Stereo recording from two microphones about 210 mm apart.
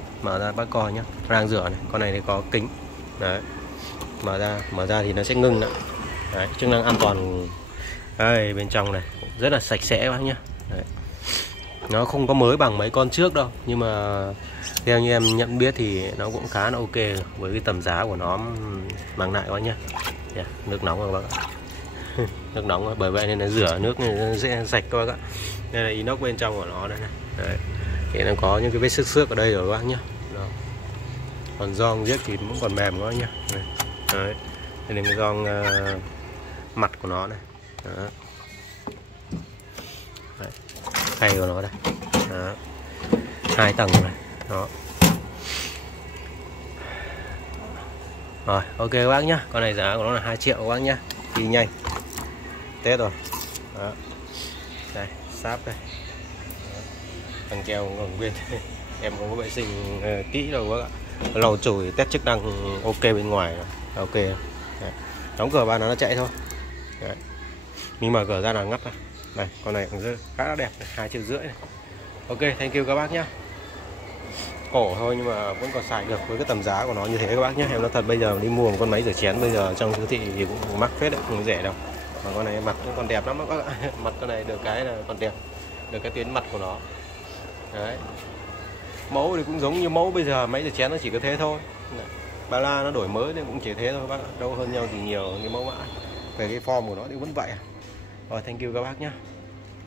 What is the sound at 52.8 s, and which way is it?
Speech, 15° left (ahead or behind).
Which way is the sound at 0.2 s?
15° left (ahead or behind).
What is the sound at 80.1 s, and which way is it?
Speech, 10° left (ahead or behind).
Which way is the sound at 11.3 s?
15° left (ahead or behind).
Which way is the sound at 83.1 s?
Centre (ahead or behind).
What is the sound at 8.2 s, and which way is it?
Speech, 10° left (ahead or behind).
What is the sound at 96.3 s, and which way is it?
Speech, 15° left (ahead or behind).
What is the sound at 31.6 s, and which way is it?
Speech, 20° left (ahead or behind).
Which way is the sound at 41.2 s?
20° left (ahead or behind).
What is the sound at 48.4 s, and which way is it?
Speech, 10° left (ahead or behind).